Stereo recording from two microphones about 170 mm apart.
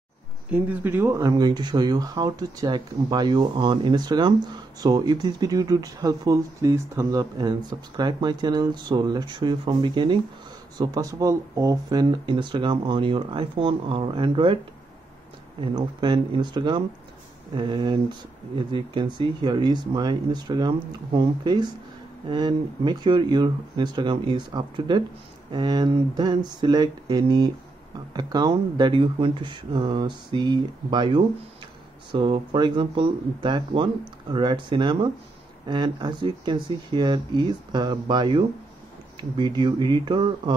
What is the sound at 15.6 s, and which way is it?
Speech, 25° right (ahead or behind).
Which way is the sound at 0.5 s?
10° right (ahead or behind).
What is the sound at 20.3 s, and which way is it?
Speech, 25° right (ahead or behind).